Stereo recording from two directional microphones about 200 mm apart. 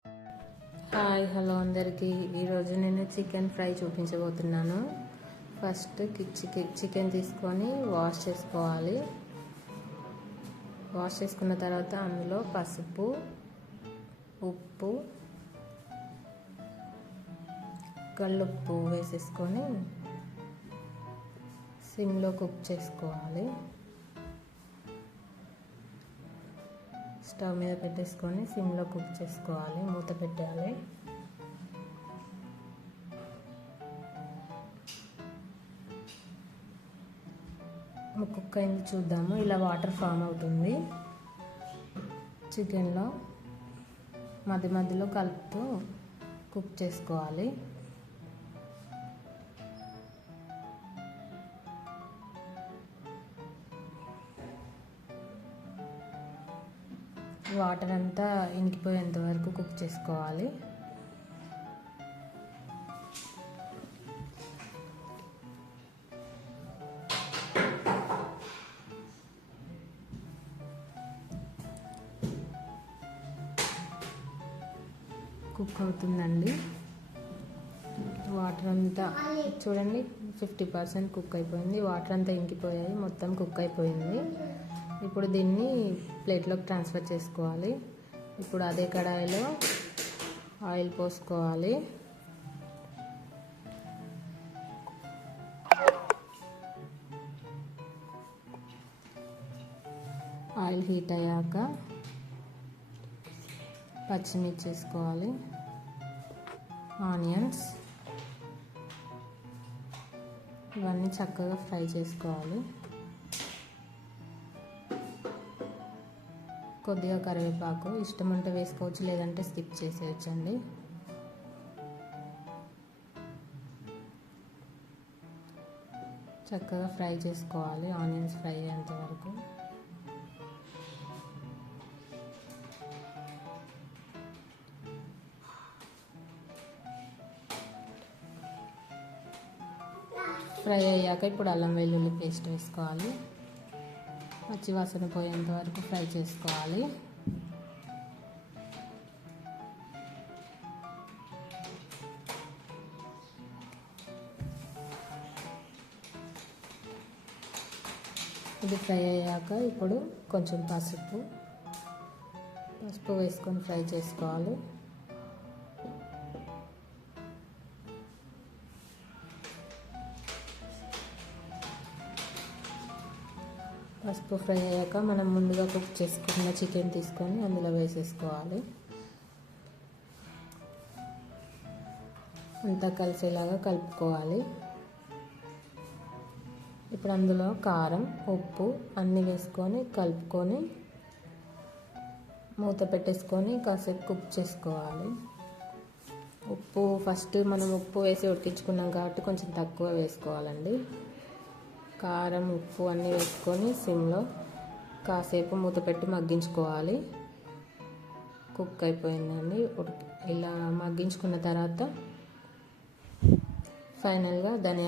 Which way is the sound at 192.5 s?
15° left (ahead or behind).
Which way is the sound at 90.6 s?
15° left (ahead or behind).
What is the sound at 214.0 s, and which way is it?
A woman's voice, 20° left (ahead or behind).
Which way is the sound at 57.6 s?
15° left (ahead or behind).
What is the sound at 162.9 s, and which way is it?
A woman's voice, 15° left (ahead or behind).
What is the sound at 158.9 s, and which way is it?
A woman's voice, 20° left (ahead or behind).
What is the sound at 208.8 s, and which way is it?
A woman's voice, 15° left (ahead or behind).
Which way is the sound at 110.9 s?
15° left (ahead or behind).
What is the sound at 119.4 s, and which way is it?
A woman's voice, 15° left (ahead or behind).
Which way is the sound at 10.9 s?
15° left (ahead or behind).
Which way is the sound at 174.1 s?
20° left (ahead or behind).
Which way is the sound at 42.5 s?
20° left (ahead or behind).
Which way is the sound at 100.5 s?
15° left (ahead or behind).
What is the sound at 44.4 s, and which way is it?
Speech, 15° left (ahead or behind).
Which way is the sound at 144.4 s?
15° left (ahead or behind).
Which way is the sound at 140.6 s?
20° left (ahead or behind).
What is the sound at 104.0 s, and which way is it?
A woman's voice, 15° left (ahead or behind).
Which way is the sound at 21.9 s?
15° left (ahead or behind).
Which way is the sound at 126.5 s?
15° left (ahead or behind).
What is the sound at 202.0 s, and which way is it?
A woman's voice, 20° left (ahead or behind).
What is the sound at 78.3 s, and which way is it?
A woman's voice, 15° left (ahead or behind).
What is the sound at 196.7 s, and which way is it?
A woman's voice, 15° left (ahead or behind).